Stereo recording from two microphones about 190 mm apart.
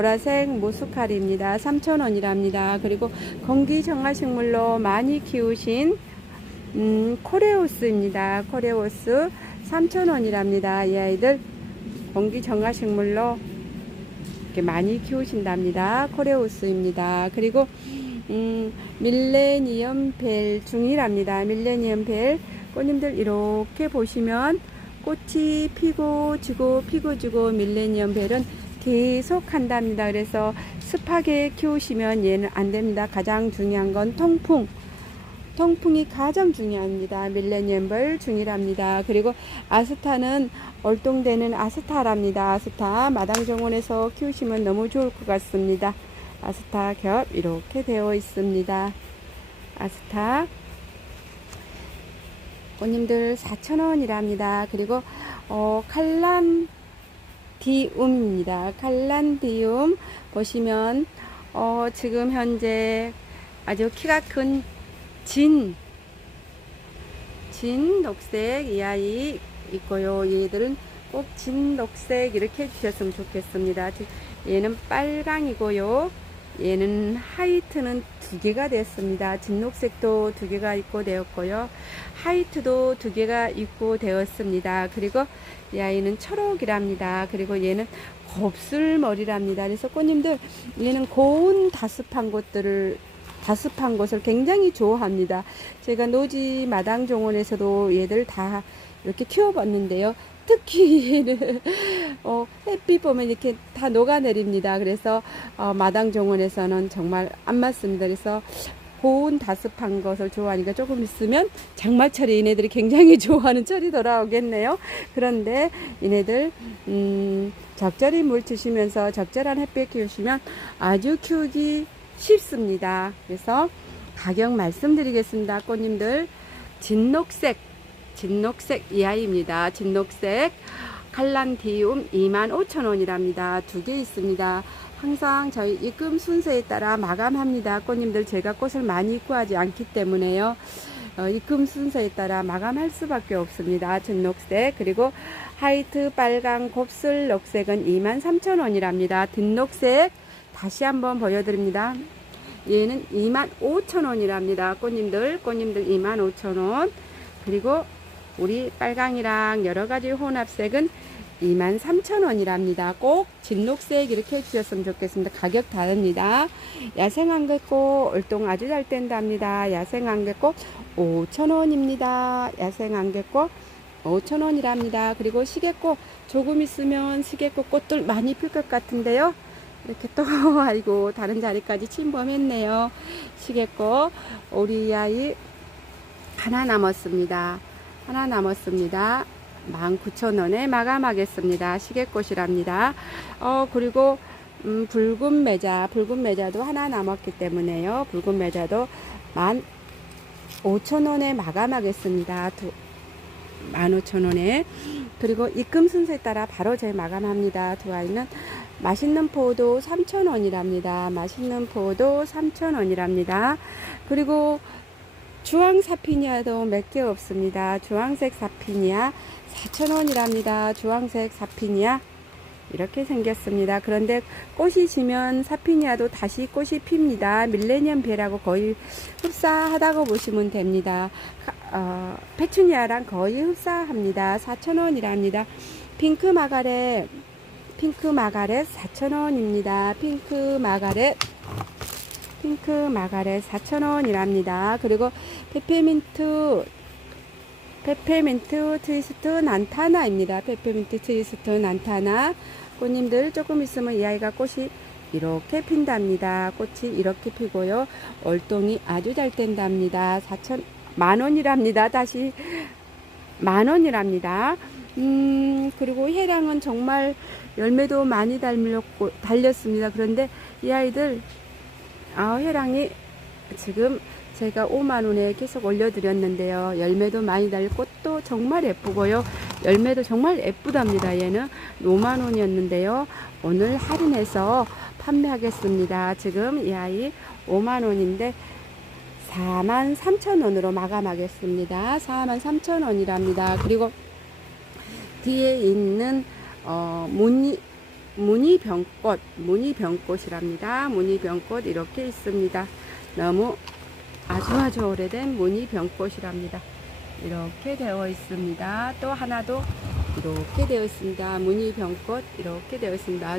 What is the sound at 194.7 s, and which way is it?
Speech, 20° right (ahead or behind).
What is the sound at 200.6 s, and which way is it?
Speech, 15° right (ahead or behind).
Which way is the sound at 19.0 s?
20° right (ahead or behind).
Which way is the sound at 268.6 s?
15° right (ahead or behind).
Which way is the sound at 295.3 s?
15° right (ahead or behind).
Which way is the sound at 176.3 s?
35° right (ahead or behind).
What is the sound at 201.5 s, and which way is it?
Speech, 20° right (ahead or behind).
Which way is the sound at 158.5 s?
5° right (ahead or behind).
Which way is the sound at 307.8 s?
5° right (ahead or behind).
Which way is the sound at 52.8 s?
20° right (ahead or behind).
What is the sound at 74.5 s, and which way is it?
Speech, 5° right (ahead or behind).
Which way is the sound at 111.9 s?
35° right (ahead or behind).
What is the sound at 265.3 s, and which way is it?
Speech, 30° right (ahead or behind).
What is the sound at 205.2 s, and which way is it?
Speech, 20° right (ahead or behind).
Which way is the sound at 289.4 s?
10° right (ahead or behind).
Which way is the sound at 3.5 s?
15° right (ahead or behind).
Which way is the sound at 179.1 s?
15° right (ahead or behind).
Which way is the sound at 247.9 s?
10° right (ahead or behind).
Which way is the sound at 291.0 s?
15° right (ahead or behind).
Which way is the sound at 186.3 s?
15° right (ahead or behind).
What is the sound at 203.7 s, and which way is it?
Speech, 40° right (ahead or behind).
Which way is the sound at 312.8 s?
Centre (ahead or behind).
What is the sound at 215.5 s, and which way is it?
Speech, 30° right (ahead or behind).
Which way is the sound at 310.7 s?
25° right (ahead or behind).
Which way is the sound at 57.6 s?
25° right (ahead or behind).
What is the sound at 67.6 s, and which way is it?
Speech, centre (ahead or behind).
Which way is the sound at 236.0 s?
25° right (ahead or behind).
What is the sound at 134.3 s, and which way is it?
A woman's voice, 20° right (ahead or behind).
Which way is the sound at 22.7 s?
15° right (ahead or behind).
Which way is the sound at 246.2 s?
20° right (ahead or behind).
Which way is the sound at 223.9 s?
10° right (ahead or behind).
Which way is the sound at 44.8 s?
15° right (ahead or behind).